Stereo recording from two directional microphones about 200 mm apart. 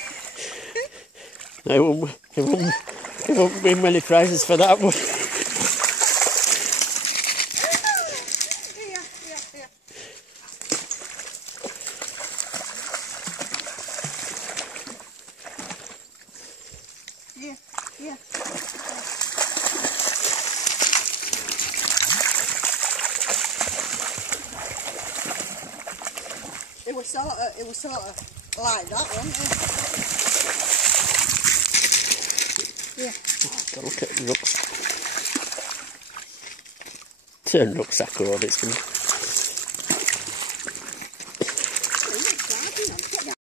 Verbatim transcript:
I won't, I won't, I won't win many prizes for that one. Yeah, yeah. It was sort of, it was sort of like that, wasn't it? Yeah. Got to look at the rucksack. Turn rucksack over, it's going to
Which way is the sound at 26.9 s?
40° left (ahead or behind).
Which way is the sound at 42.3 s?
45° left (ahead or behind).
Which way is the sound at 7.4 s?
40° left (ahead or behind).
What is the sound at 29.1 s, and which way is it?
Splash, 5° right (ahead or behind).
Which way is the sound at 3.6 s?
5° left (ahead or behind).